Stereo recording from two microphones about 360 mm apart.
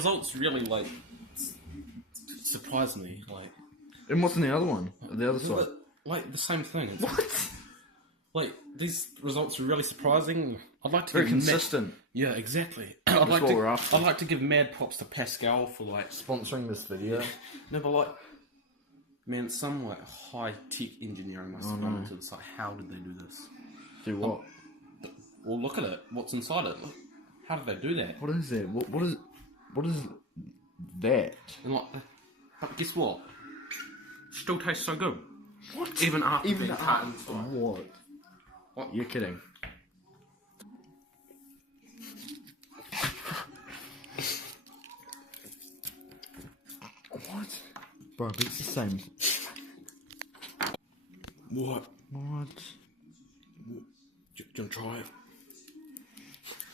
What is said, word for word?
results really like surprised me. Like, and what's in the other one? The other side, like the same thing. It's what? Like these results are really surprising. I'd like to very consistent. Mad... Yeah, exactly. I'd like to. I'd like to give mad props to Pascal for like sponsoring this video. No, but like, man, some like high tech engineering must have gone into this. Like, how did they do this? Do what? Um, well, look at it. What's inside it? Look, how did they do that? What is that? What? What is? What is that? And like, but guess what? Still tastes so good. What? Even after Even being cut inside. What? What? You're kidding. What? Bro, it's the same. What? What? Do you want to try it?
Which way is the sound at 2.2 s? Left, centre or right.
Right.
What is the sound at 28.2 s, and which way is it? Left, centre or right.
Speech, centre.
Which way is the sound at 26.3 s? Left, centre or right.
Centre.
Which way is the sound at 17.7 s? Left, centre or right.
Left.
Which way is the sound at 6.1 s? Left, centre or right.
Centre.